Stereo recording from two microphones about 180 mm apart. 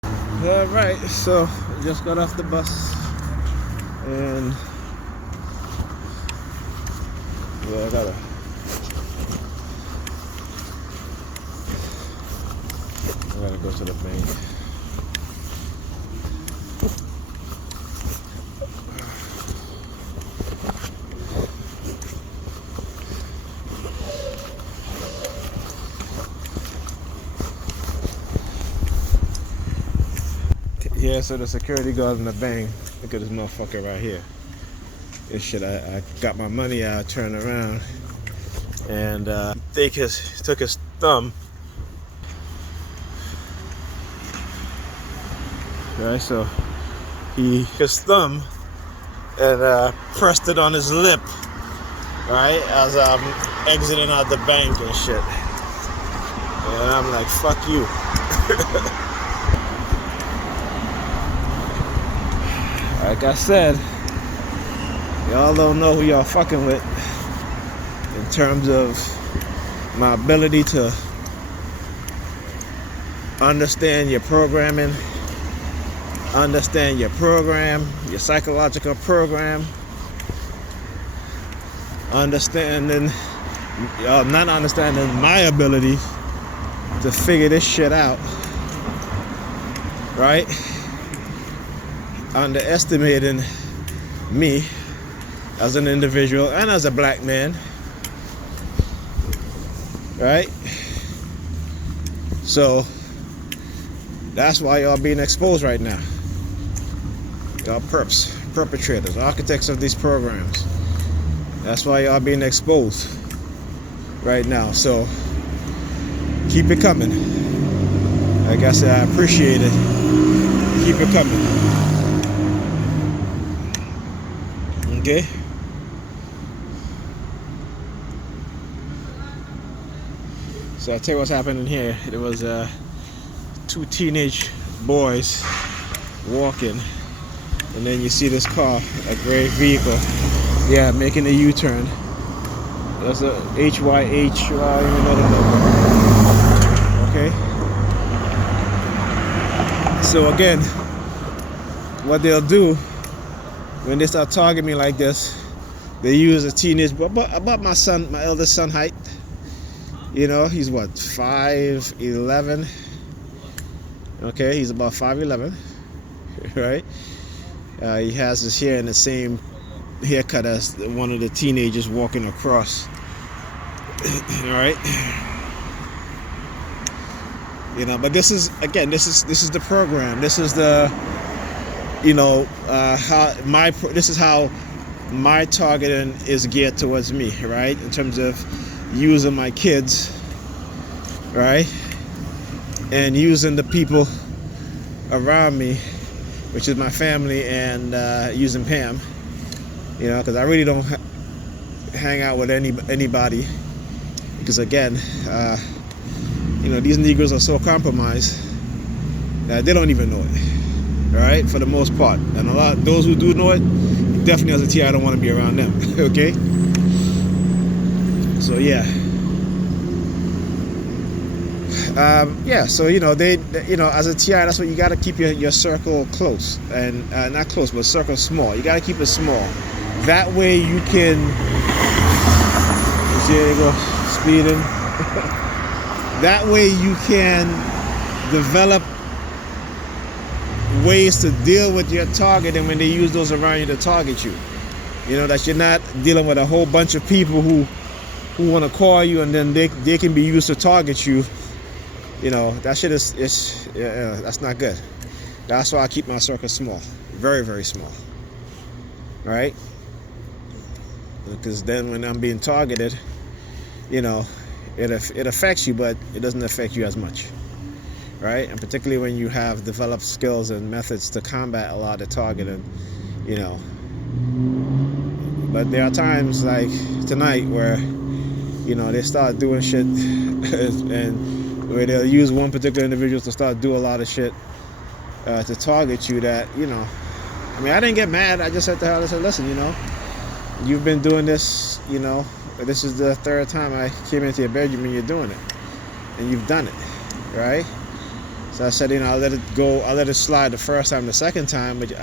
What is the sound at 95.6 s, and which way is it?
Speech, 90° left.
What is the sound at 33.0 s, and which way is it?
Speech, 60° left (ahead or behind).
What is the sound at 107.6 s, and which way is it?
Speech, 85° left.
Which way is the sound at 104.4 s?
75° left (ahead or behind).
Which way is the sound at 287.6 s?
75° left (ahead or behind).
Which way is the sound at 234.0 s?
15° left (ahead or behind).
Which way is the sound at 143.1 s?
75° left (ahead or behind).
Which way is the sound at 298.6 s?
90° left.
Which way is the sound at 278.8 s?
85° left.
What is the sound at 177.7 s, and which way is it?
Speech, 60° left (ahead or behind).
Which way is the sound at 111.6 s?
85° left.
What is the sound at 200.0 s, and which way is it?
Speech, 90° left.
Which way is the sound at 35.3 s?
65° left (ahead or behind).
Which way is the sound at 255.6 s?
85° left.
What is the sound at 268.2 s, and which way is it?
Speech, 80° left.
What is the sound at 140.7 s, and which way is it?
Speech, 65° left (ahead or behind).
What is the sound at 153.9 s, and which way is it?
Speech, 90° left.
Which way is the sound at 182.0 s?
90° left.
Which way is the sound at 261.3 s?
90° left.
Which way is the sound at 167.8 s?
80° left.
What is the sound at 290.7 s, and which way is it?
Speech, 75° left (ahead or behind).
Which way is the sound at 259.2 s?
90° left.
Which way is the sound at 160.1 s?
75° left (ahead or behind).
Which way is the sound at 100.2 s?
65° left (ahead or behind).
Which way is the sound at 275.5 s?
85° left.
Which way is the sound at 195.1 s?
75° left (ahead or behind).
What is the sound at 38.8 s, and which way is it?
Speech, 20° left (ahead or behind).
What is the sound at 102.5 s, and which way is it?
Speech, 90° left.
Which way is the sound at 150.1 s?
90° left.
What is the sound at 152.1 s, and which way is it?
Speech, 90° left.